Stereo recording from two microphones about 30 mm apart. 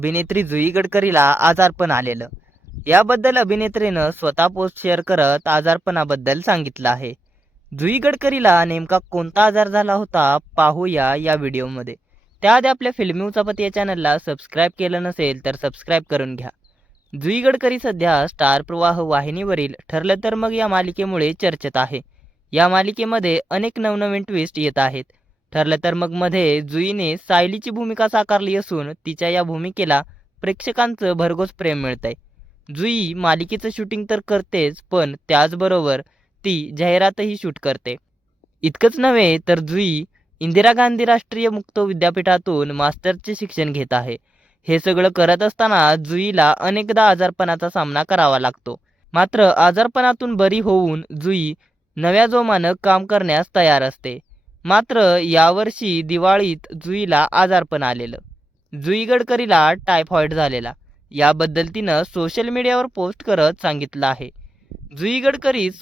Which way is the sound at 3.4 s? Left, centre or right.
Right.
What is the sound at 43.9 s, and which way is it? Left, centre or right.
Speech, right.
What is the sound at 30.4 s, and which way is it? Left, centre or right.
Speech, right.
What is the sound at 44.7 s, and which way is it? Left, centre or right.
Speech, right.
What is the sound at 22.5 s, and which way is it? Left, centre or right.
Speech, right.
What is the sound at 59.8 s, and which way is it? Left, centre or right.
Speech, right.